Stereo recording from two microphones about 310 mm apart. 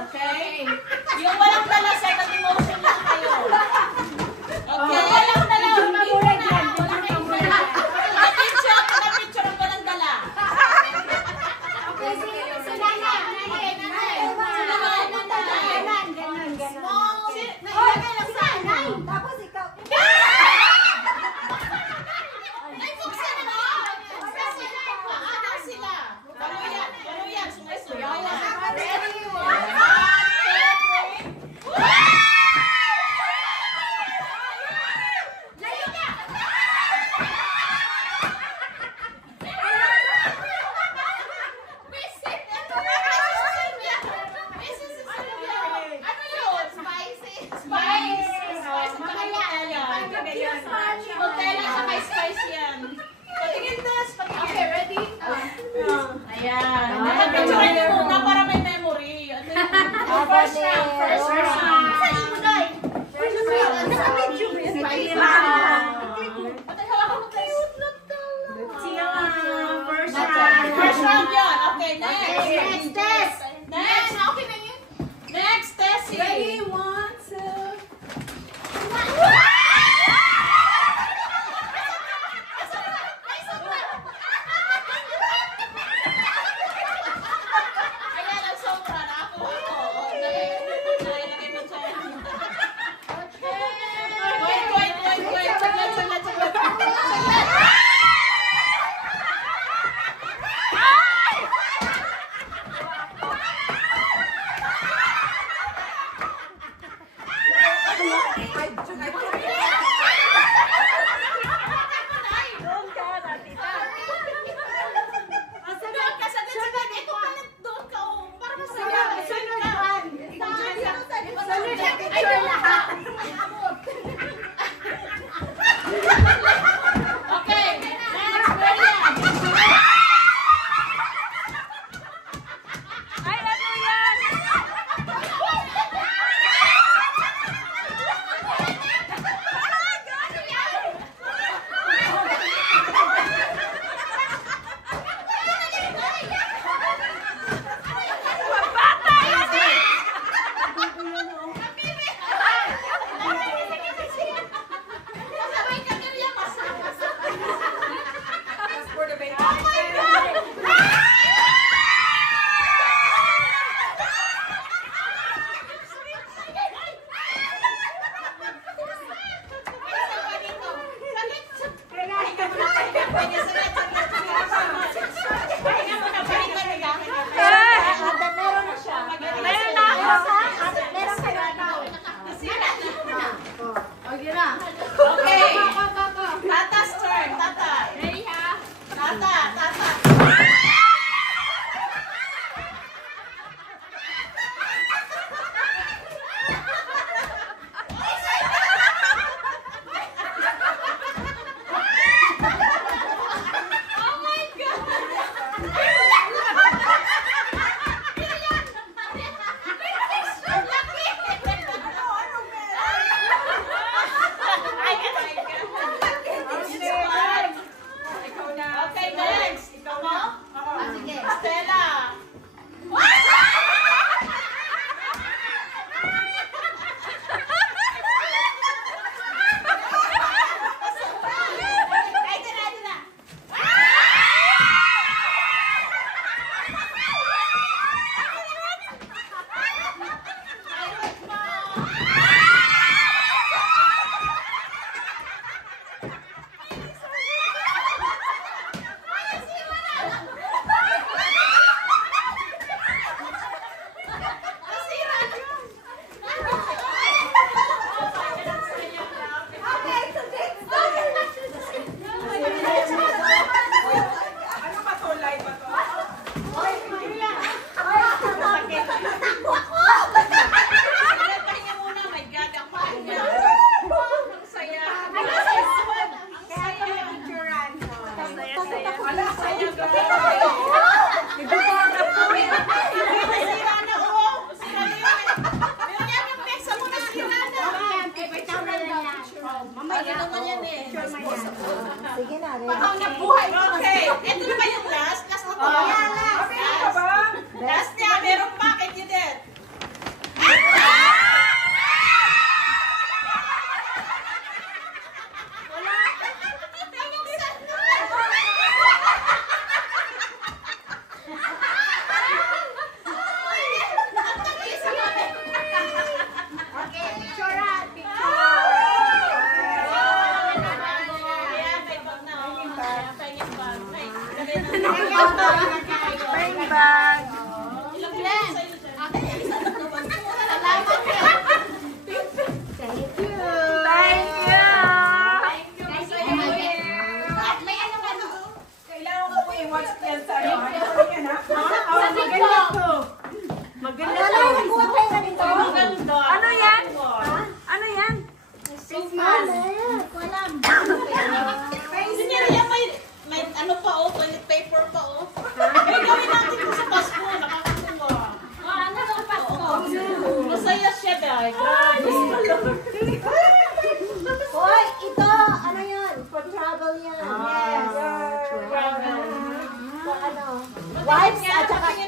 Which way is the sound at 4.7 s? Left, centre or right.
Centre.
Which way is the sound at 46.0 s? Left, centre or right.
Centre.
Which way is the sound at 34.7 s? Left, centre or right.
Centre.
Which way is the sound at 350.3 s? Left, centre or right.
Centre.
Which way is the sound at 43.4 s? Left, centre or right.
Centre.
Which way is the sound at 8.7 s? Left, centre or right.
Centre.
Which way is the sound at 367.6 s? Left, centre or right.
Centre.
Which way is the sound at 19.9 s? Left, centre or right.
Centre.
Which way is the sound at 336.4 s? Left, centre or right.
Centre.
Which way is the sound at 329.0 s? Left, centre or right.
Centre.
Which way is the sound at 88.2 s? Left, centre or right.
Centre.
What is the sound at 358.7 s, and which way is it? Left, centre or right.
Music, centre.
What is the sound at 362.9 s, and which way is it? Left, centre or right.
Children playing, centre.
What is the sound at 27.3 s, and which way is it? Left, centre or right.
Chatter, centre.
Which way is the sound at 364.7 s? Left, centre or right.
Centre.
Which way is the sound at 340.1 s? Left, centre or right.
Centre.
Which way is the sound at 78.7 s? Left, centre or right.
Centre.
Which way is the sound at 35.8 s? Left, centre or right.
Centre.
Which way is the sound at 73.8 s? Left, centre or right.
Centre.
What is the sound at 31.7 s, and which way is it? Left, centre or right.
Crowd, centre.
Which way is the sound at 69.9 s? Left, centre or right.
Centre.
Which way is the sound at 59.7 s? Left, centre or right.
Centre.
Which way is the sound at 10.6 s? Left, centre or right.
Centre.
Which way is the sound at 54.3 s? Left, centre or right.
Centre.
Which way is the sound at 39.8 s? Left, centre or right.
Centre.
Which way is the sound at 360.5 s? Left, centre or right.
Centre.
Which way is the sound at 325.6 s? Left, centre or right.
Centre.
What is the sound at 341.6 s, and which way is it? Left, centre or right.
Chatter, centre.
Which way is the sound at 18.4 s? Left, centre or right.
Centre.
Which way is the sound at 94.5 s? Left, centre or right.
Centre.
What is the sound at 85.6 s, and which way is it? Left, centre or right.
Snicker, centre.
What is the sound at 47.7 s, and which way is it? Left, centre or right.
Hands, centre.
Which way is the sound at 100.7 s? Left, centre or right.
Centre.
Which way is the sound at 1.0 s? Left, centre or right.
Centre.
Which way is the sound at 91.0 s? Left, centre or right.
Centre.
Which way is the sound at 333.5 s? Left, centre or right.
Centre.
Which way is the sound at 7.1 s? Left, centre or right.
Centre.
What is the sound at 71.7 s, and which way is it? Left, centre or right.
Hands, centre.